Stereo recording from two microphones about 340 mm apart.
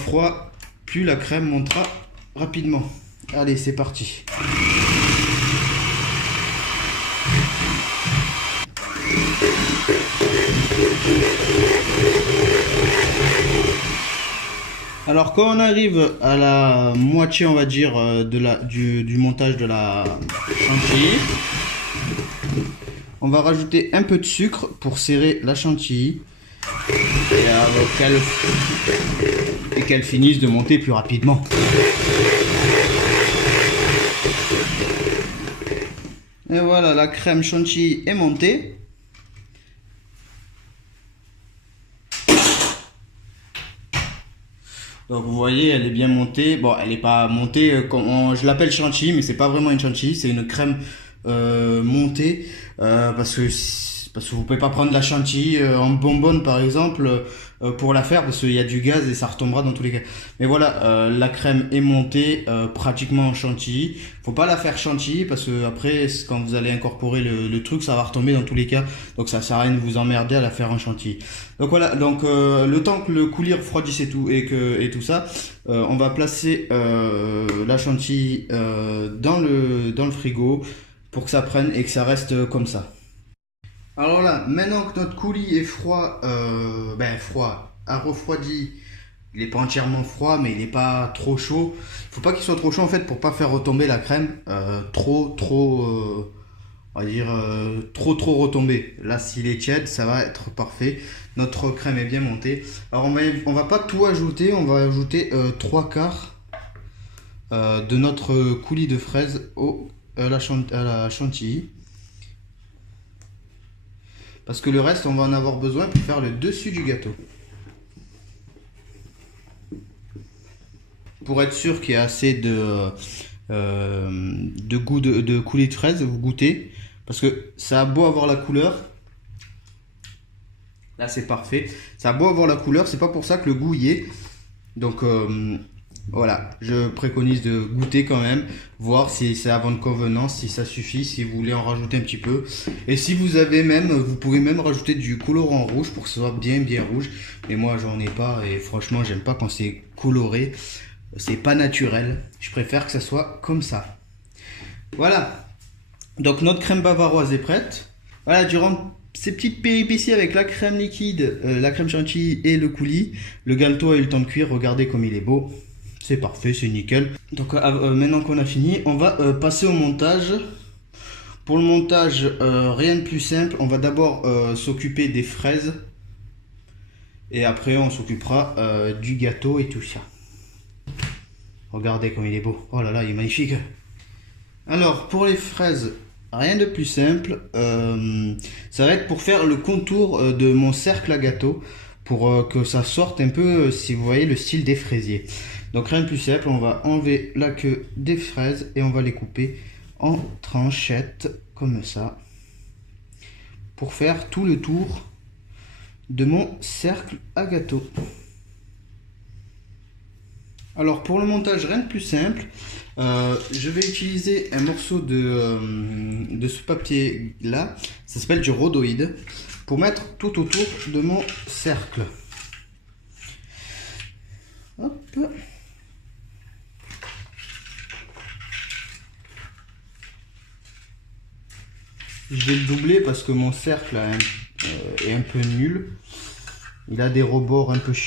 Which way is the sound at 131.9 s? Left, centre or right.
Left.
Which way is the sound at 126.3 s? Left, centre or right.
Left.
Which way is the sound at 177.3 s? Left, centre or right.
Left.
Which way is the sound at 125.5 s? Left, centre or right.
Left.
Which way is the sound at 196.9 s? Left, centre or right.
Left.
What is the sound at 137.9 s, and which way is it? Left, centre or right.
Speech, left.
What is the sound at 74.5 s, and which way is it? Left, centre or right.
Speech, left.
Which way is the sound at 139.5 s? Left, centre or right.
Left.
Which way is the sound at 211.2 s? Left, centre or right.
Left.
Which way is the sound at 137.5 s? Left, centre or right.
Left.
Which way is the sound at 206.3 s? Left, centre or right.
Left.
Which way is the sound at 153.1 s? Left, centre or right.
Left.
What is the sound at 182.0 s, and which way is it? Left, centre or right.
A man's voice, left.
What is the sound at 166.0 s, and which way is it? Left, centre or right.
Speech, left.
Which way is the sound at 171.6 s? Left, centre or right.
Left.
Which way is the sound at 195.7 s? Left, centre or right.
Left.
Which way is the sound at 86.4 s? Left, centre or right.
Left.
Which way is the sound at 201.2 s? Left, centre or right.
Left.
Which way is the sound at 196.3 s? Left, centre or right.
Left.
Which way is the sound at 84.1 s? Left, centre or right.
Left.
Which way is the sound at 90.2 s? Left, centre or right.
Left.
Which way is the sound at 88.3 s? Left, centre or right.
Left.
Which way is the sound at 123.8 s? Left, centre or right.
Left.